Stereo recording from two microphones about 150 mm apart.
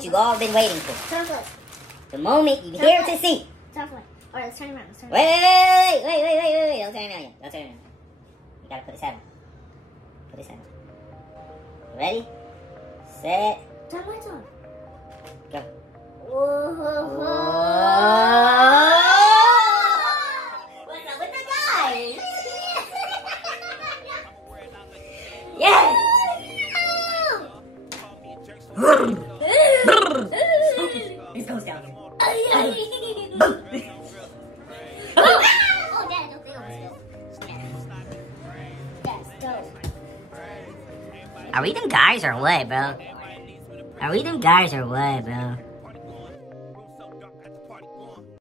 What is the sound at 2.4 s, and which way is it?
Female singing, 5° left (ahead or behind).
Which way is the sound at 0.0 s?
Centre (ahead or behind).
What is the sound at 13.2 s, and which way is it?
Female singing, centre (ahead or behind).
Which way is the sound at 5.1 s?
Centre (ahead or behind).